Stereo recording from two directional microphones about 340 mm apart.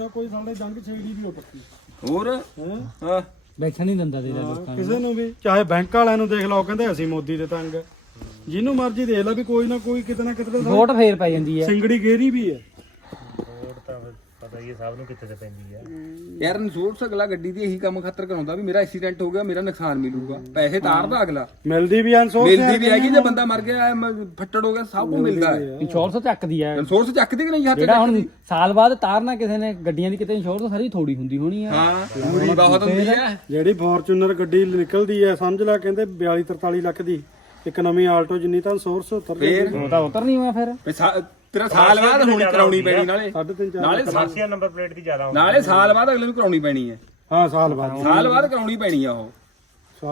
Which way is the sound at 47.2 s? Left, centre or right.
Centre.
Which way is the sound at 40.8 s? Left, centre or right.
Right.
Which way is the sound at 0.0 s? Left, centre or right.
Left.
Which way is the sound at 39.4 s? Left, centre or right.
Right.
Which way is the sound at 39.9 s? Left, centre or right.
Centre.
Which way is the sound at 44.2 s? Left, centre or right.
Right.